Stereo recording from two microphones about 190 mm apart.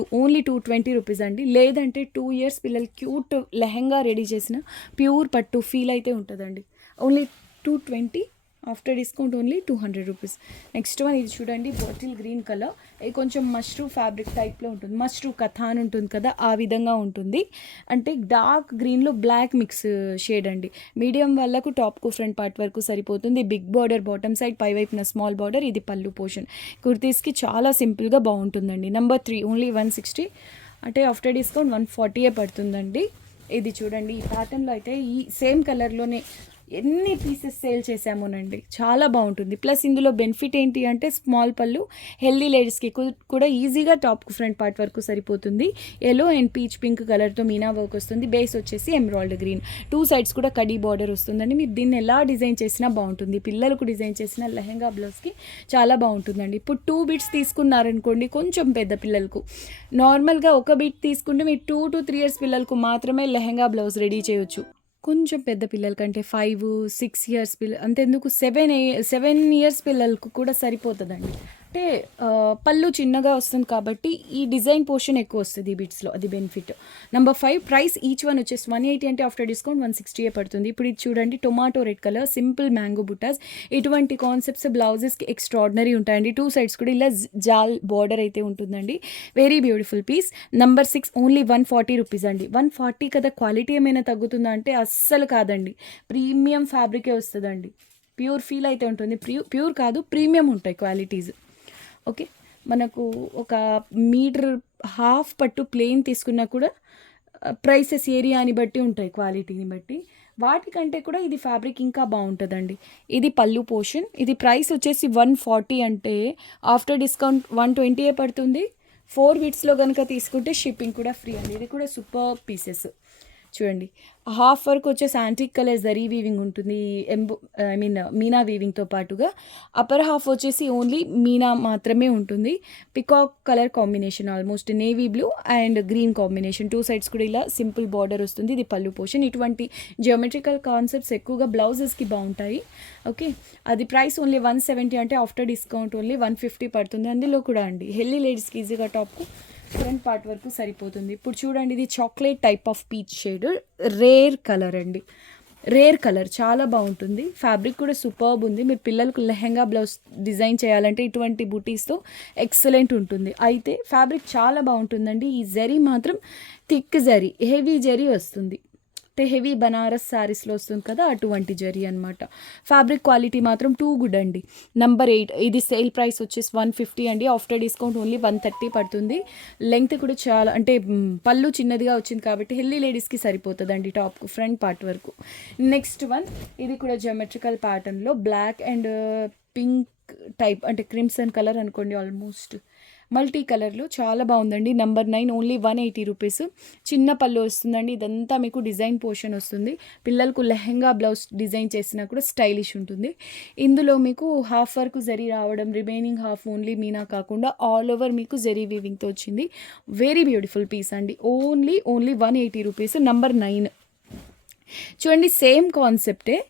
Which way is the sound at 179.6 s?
75° left (ahead or behind).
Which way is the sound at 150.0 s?
50° left (ahead or behind).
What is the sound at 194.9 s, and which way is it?
Speech, 35° left (ahead or behind).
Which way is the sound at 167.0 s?
75° left (ahead or behind).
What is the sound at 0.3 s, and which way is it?
A woman's voice, 65° left (ahead or behind).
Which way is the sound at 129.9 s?
25° left (ahead or behind).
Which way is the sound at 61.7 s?
65° left (ahead or behind).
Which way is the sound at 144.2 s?
65° left (ahead or behind).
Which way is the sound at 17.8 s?
80° left.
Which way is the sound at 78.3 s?
55° left (ahead or behind).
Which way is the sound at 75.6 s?
65° left (ahead or behind).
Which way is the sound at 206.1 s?
50° left (ahead or behind).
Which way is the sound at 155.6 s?
70° left (ahead or behind).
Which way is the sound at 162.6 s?
70° left (ahead or behind).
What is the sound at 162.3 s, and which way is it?
Speech, 50° left (ahead or behind).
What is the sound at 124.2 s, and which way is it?
Speech, 30° left (ahead or behind).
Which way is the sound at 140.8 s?
50° left (ahead or behind).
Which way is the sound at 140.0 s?
75° left (ahead or behind).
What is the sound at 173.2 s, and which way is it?
A woman's voice, 70° left (ahead or behind).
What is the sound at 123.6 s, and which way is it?
A woman's voice, 50° left (ahead or behind).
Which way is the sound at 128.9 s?
55° left (ahead or behind).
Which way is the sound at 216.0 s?
60° left (ahead or behind).